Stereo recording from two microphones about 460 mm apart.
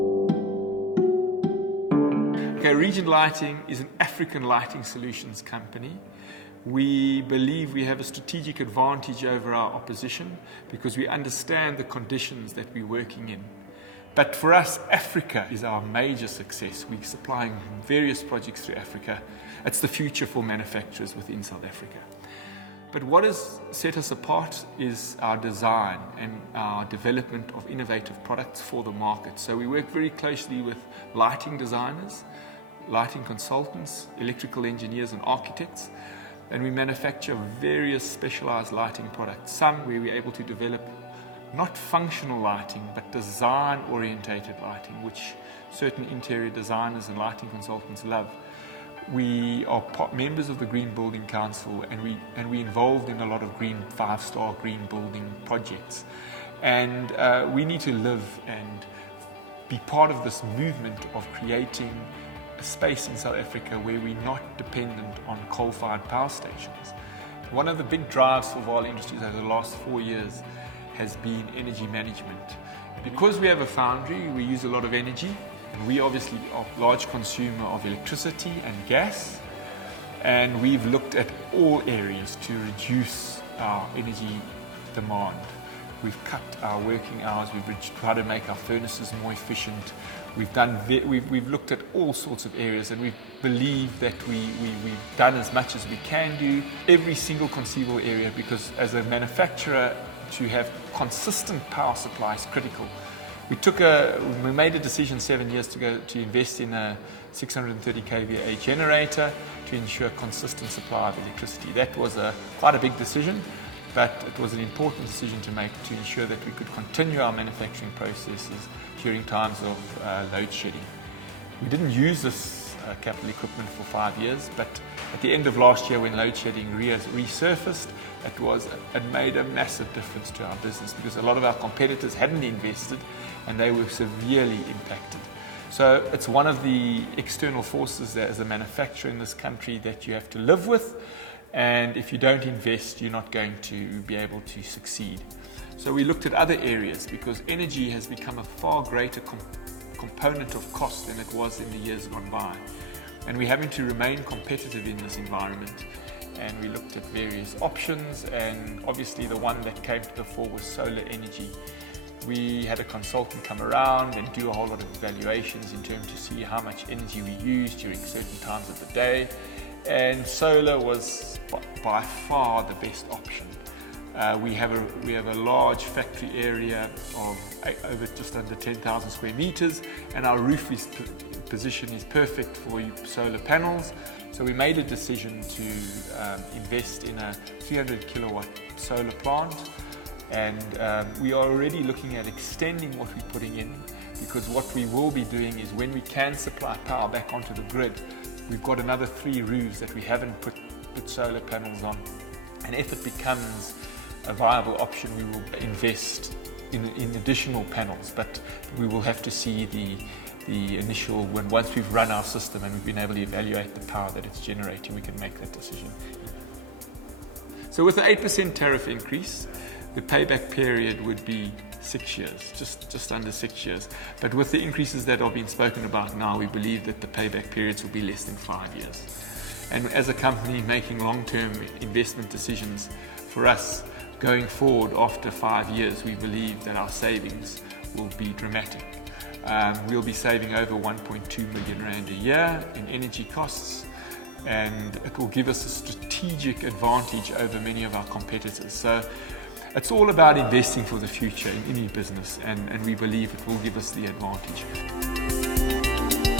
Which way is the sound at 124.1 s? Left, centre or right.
Right.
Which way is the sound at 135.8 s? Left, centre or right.
Right.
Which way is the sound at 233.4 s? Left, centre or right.
Right.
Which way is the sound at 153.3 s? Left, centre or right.
Right.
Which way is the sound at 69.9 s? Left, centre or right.
Right.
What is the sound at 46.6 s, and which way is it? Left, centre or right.
Speech, right.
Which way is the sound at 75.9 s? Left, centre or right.
Right.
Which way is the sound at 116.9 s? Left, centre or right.
Right.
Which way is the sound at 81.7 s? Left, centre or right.
Right.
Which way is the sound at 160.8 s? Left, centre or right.
Right.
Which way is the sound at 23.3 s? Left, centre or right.
Right.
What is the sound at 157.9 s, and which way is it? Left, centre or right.
Speech, right.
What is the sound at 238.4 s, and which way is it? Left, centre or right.
Speech, right.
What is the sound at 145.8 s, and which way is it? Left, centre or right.
Speech, right.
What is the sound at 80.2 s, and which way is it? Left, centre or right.
A man's voice, right.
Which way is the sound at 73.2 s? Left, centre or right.
Right.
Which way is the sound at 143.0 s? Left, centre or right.
Right.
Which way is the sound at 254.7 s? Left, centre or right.
Centre.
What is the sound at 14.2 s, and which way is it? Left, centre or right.
A man's voice, right.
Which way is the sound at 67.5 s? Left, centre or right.
Right.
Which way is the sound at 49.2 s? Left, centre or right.
Right.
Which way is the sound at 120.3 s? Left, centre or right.
Right.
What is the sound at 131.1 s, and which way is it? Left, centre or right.
Speech, right.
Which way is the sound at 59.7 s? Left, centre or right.
Right.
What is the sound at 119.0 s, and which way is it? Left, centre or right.
Speech, right.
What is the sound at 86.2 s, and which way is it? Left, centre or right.
Speech, right.